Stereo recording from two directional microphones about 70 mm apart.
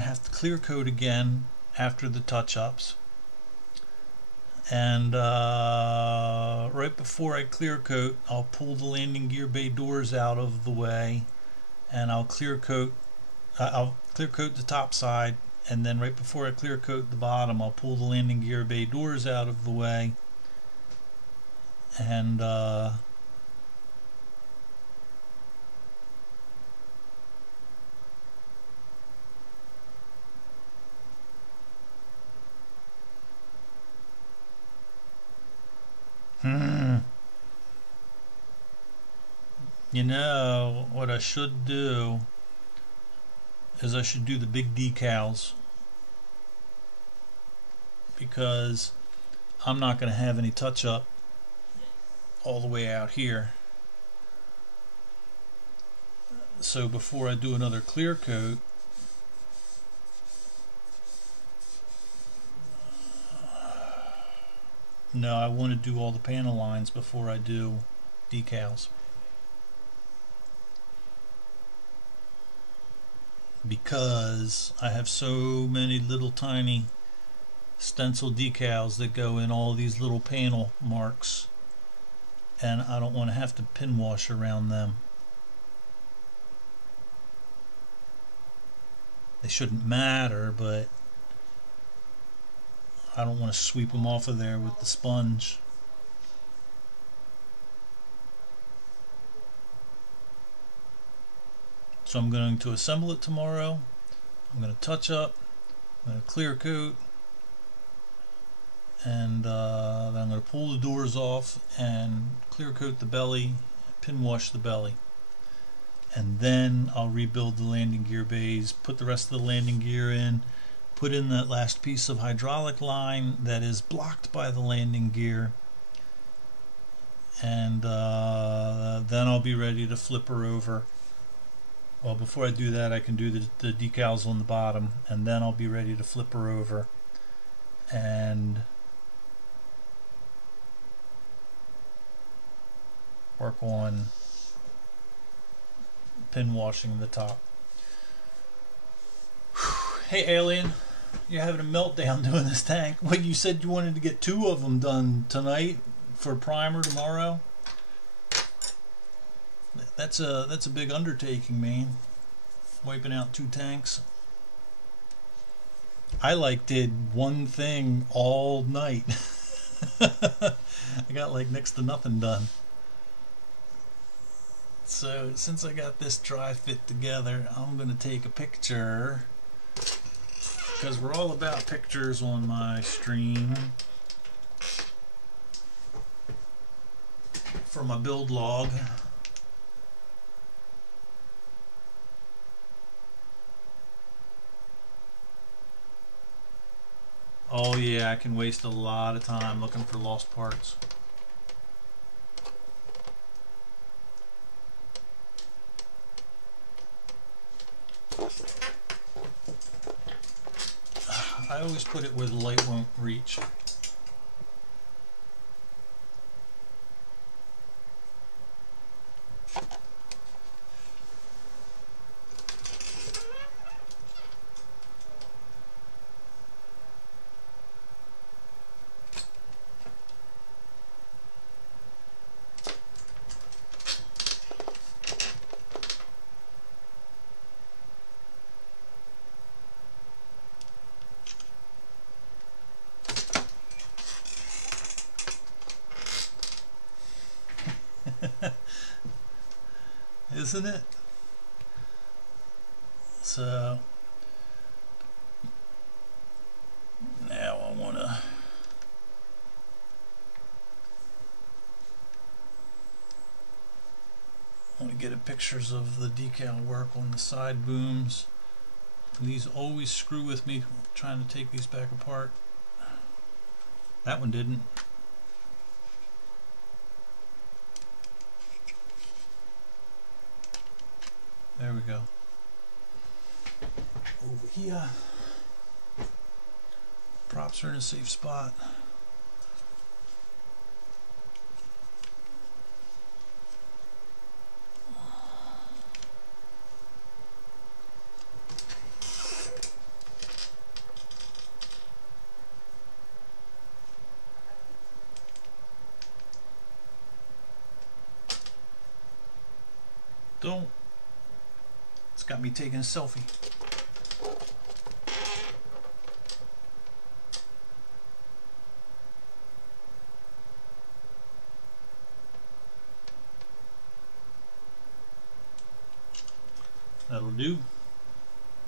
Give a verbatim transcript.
I have to clear code again after the touch-ups, and uh, right before I clear coat, I'll pull the landing gear bay doors out of the way, and I'll clear coat uh, I'll clear coat the top side, and then right before I clear coat the bottom, I'll pull the landing gear bay doors out of the way, and uh, Hmm. You know, what I should do is I should do the big decals, because I'm not going to have any touch-up all the way out here. So before I do another clear coat, no, I want to do all the panel lines before I do decals, because I have so many little tiny stencil decals that go in all these little panel marks, and I don't want to have to pin wash around them. They shouldn't matter, but I don't want to sweep them off of there with the sponge. So I'm going to assemble it tomorrow. I'm going to touch up, I'm going to clear coat, and uh, then I'm going to pull the doors off and clear coat the belly, pin wash the belly. And then I'll rebuild the landing gear bays, put the rest of the landing gear in, put in that last piece of hydraulic line that is blocked by the landing gear, and uh, then I'll be ready to flip her over. Well, before I do that, I can do the, the decals on the bottom, and then I'll be ready to flip her over and work on pin washing the top. Hey Alien, you're having a meltdown doing this tank. What, you said you wanted to get two of them done tonight for primer tomorrow? That's a that's a big undertaking, man. Wiping out two tanks. I like did one thing all night. I got like next to nothing done. So since I got this dry fit together, I'm gonna take a picture, because we're all about pictures on my stream for my build log. Oh yeah, I can waste a lot of time looking for lost parts. I always put it where the light won't reach. Isn't it? So now I want to want to get a pictures of the decal work on the side booms. These always screw with me trying to take these back apart. That one didn't. There we go. Over here. Props are in a safe spot. Don't. It's got me taking a selfie. That'll do.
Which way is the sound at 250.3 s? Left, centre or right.
Centre.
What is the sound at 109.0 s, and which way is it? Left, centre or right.
Speech, centre.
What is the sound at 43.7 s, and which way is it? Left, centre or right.
Speech, centre.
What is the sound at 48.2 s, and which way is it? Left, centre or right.
Speech, centre.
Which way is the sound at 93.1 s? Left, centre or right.
Centre.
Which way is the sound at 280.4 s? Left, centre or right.
Centre.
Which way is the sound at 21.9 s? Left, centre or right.
Centre.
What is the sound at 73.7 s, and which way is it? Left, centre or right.
Speech, centre.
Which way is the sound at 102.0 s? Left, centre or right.
Centre.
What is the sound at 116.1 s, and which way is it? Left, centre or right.
Speech, centre.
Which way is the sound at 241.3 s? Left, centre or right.
Centre.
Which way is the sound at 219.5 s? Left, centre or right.
Centre.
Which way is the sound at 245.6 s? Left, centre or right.
Right.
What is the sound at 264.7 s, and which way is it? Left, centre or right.
Speech, centre.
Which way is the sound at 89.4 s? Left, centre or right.
Centre.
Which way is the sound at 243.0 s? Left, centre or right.
Centre.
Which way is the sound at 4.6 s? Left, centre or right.
Centre.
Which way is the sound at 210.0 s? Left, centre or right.
Right.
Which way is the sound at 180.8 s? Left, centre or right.
Centre.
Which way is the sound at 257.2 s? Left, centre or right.
Centre.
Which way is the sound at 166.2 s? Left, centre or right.
Centre.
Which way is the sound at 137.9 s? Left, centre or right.
Centre.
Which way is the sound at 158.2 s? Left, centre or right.
Left.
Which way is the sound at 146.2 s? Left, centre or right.
Right.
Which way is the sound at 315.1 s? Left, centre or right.
Right.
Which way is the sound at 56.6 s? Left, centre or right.
Centre.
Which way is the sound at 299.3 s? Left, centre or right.
Right.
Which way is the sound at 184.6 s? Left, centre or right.
Right.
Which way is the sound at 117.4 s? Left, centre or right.
Centre.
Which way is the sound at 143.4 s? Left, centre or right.
Centre.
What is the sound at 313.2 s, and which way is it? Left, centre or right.
Dog, right.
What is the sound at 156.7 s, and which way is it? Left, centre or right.
Speech, left.